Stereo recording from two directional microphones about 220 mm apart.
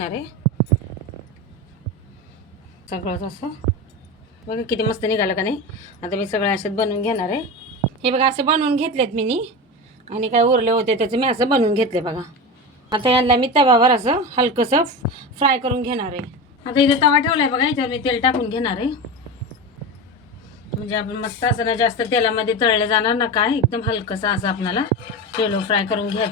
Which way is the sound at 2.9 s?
35° left (ahead or behind).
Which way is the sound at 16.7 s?
20° left (ahead or behind).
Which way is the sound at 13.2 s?
20° right (ahead or behind).